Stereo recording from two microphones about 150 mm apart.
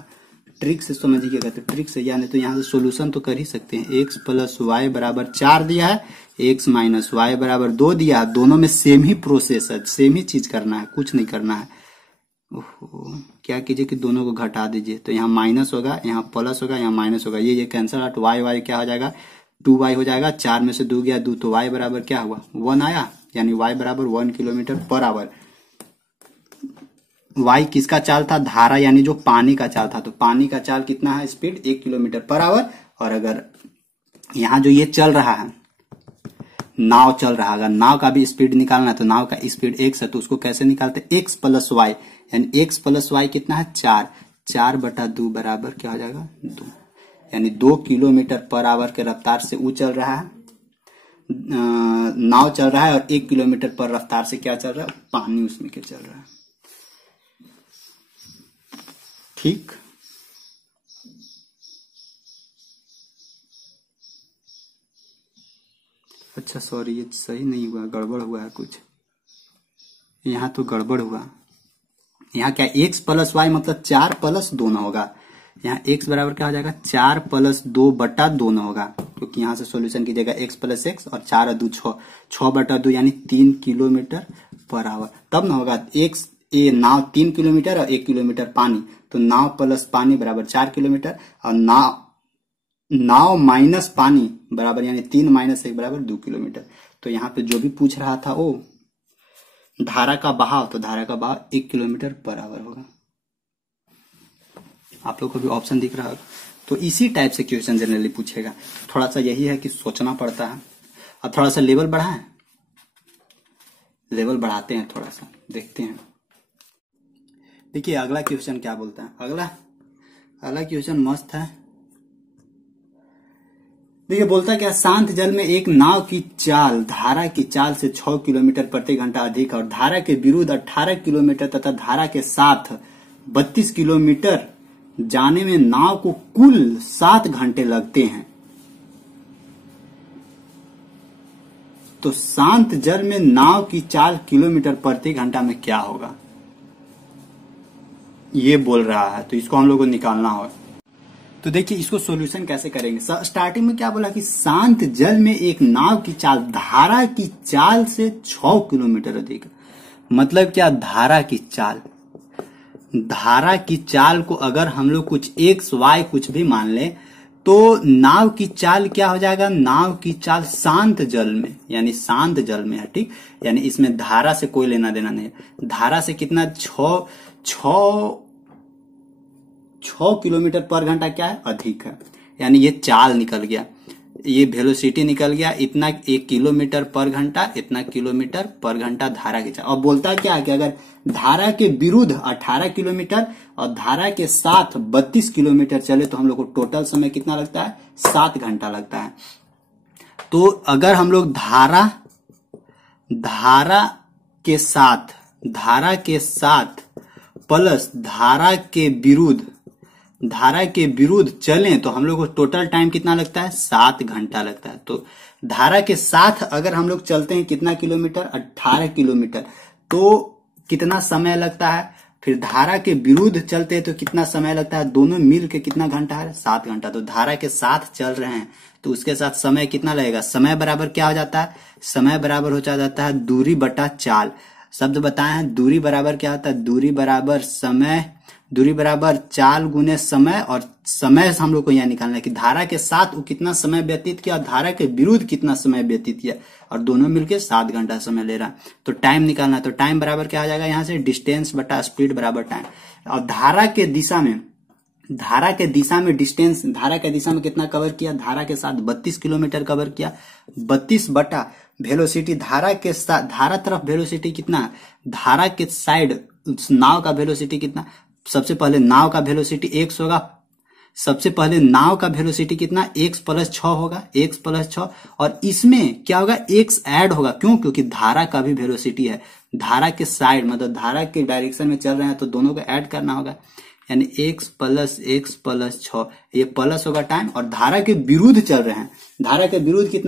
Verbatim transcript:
Trick से समझिएगा, तो ट्रिक से यानी तो यहाँ से सोल्यूशन तो कर ही सकते हैं। एक्स प्लस वाई बराबर चार दिया है, एक्स माइनस वाई बराबर दो दिया है, दोनों में सेम ही प्रोसेस है, सेम ही चीज करना है, कुछ नहीं करना है। ओहो, क्या कीजिए कि दोनों को घटा दीजिए, तो यहाँ माइनस होगा, यहाँ प्लस होगा, यहाँ माइनस होगा, ये ये कैंसिल आउट, वाई वाई क्या हो जाएगा, टू वाई हो जाएगा, चार में से दो गया दो, तो वाई बराबर क्या हुआ, वन आया, यानी वाई बराबर one kilometre per hour. Y किसका चाल था, धारा यानी जो पानी का चाल था, तो पानी का चाल कितना है, स्पीड एक किलोमीटर पर आवर। और अगर यहाँ जो ये चल रहा है, नाव चल रहा है, अगर नाव का भी स्पीड निकालना है तो नाव का स्पीड एक्स है, तो उसको कैसे निकालते, एक्स प्लस वाई, यानी एक्स प्लस वाई कितना है, चार, चार बटा दो बराबर क्या हो जाएगा, दो, यानी दो किलोमीटर पर आवर के रफ्तार से वो चल रहा है, नाव चल रहा है, और एक किलोमीटर पर रफ्तार से क्या चल रहा है, पानी उसमें क्या चल रहा है। ठीक, अच्छा सॉरी ये सही नहीं हुआ, गड़बड़ हुआ है कुछ, यहाँ तो गड़बड़ हुआ। यहाँ क्या एक्स प्लस वाई मतलब चार प्लस दोनों होगा, यहाँ एक्स बराबर क्या हो जाएगा, चार प्लस दो बटा दोनों होगा, क्योंकि यहाँ से सॉल्यूशन कीजिएगा एक्स प्लस एक्स, और चार और दो छह, छह बटा दो यानी तीन किलोमीटर पर आवर, तब ना होगा एक्स, ये नाव तीन किलोमीटर और एक किलोमीटर पानी, तो नाव प्लस पानी बराबर चार किलोमीटर, और नाव नाव माइनस पानी बराबर यानी तीन माइनस एक बराबर दो किलोमीटर। तो यहाँ पे जो भी पूछ रहा था वो धारा का बहाव, तो धारा का बहाव एक किलोमीटर पर आवर होगा। आप लोग को भी ऑप्शन दिख रहा है, तो इसी टाइप से क्वेश्चन जनरली पूछेगा। थोड़ा सा यही है कि सोचना पड़ता है। अब थोड़ा सा लेवल बढ़ाएं, लेवल बढ़ाते हैं, थोड़ा सा देखते हैं। देखिए अगला क्वेश्चन क्या बोलता है, अगला अगला क्वेश्चन मस्त है। देखिए बोलता है क्या, शांत जल में एक नाव की चाल धारा की चाल से छह किलोमीटर प्रति घंटा अधिक और धारा के विरुद्ध अठारह किलोमीटर तथा धारा के साथ बत्तीस किलोमीटर जाने में नाव को कुल सात घंटे लगते हैं। तो शांत जल में नाव की चाल किलोमीटर प्रति घंटा में क्या होगा, ये बोल रहा है। तो इसको हम लोग को निकालना होगा। तो देखिए इसको सॉल्यूशन कैसे करेंगे। स्टार्टिंग में क्या बोला कि शांत जल में एक नाव की चाल धारा की चाल से छह किलोमीटर अधिक, मतलब क्या, धारा की चाल, धारा की चाल को अगर हम लोग कुछ एक्स वाई कुछ भी मान ले तो नाव की चाल क्या हो जाएगा, नाव की चाल शांत जल में, यानी शांत जल में है, ठीक, यानी इसमें धारा से कोई लेना देना नहीं है। धारा से कितना, छ छ छह किलोमीटर पर घंटा क्या है, अधिक है, यानी ये चाल निकल गया, ये वेलोसिटी निकल गया, इतना एक किलोमीटर पर घंटा, इतना किलोमीटर पर घंटा धारा की चाल। और बोलता क्या है कि अगर धारा के विरुद्ध अठारह किलोमीटर और धारा के साथ बत्तीस किलोमीटर चले तो हम लोग को टोटल समय कितना लगता है, सात घंटा लगता है। तो अगर हम लोग धारा धारा के साथ धारा के साथ प्लस धारा के विरुद्ध धारा के विरुद्ध चलें तो हम लोग को टोटल टाइम कितना लगता है, सात घंटा लगता है। तो धारा के साथ अगर हम लोग चलते हैं कितना किलोमीटर, अठारह किलोमीटर, तो कितना समय लगता है। फिर धारा के विरुद्ध चलते हैं तो कितना समय लगता है, दोनों मिल के कितना घंटा है, सात घंटा। तो धारा के साथ चल रहे हैं तो उसके साथ समय कितना लगेगा, समय बराबर क्या हो जाता है, समय बराबर हो जाता है दूरी बटा चाल। शब्द बताए हैं, दूरी बराबर क्या होता है, दूरी बराबर समय, दूरी बराबर चाल गुने समय, और समय हम लोग को यह निकालना है कि धारा के साथ वो कितना समय व्यतीत किया और धारा के विरुद्ध कितना समय व्यतीत किया, और दोनों मिलके सात घंटा समय ले रहा है। तो टाइम निकालना है, तो टाइम बराबर क्या हो जाएगा, यहाँ से डिस्टेंस बटा स्पीड बराबर टाइम। और धारा के दिशा में धारा के दिशा में डिस्टेंस, धारा के दिशा में कितना कवर किया, धारा के साथ बत्तीस किलोमीटर कवर किया, बत्तीस बटा वेलोसिटी, धारा के साथ धारा तरफ वेलोसिटी कितना, धारा के साइड नाव का वेलोसिटी कितना, सबसे पहले नाव का वेलोसिटी एक्स होगा, सबसे पहले नाव का वेलोसिटी कितना, एक्स प्लस छह होगा, एक्स प्लस छह, और इसमें क्या होगा, एक्स ऐड होगा, क्यों, क्योंकि धारा का भी वेलोसिटी है, धारा के साइड मतलब धारा के डायरेक्शन में चल रहे हैं तो दोनों को ऐड करना होगा, यानी एक्स प्लस एक्स प्लस छह, ये प्लस होगा टाइम, और धारा के विरुद्ध चल रहे हैं, धारा के विरुद्ध कितना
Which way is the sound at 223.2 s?
10° right (ahead or behind).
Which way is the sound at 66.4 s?
15° right (ahead or behind).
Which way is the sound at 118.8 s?
15° right (ahead or behind).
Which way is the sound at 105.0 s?
5° right (ahead or behind).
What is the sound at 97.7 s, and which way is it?
Speech, 25° right (ahead or behind).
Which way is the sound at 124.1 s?
20° right (ahead or behind).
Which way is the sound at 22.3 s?
10° right (ahead or behind).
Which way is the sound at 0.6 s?
20° right (ahead or behind).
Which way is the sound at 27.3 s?
Centre (ahead or behind).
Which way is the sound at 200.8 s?
Centre (ahead or behind).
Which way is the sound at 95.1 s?
25° right (ahead or behind).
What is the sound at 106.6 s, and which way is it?
Speech, 10° right (ahead or behind).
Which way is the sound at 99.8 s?
10° right (ahead or behind).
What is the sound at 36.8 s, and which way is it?
Speech, 15° right (ahead or behind).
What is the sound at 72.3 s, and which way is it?
Speech, 10° right (ahead or behind).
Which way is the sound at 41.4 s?
25° right (ahead or behind).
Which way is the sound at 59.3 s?
15° right (ahead or behind).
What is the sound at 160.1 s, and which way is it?
Speech, 5° left (ahead or behind).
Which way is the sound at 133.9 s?
15° right (ahead or behind).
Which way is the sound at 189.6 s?
15° right (ahead or behind).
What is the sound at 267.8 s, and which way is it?
Speech, centre (ahead or behind).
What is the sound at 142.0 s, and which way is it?
Speech, 15° right (ahead or behind).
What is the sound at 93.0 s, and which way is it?
Speech, 20° right (ahead or behind).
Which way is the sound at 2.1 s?
Centre (ahead or behind).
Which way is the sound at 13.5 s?
Centre (ahead or behind).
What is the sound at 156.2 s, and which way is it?
Speech, 10° right (ahead or behind).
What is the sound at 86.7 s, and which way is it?
Speech, 20° right (ahead or behind).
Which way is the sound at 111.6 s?
5° right (ahead or behind).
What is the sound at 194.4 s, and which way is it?
Speech, 30° right (ahead or behind).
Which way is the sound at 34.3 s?
20° right (ahead or behind).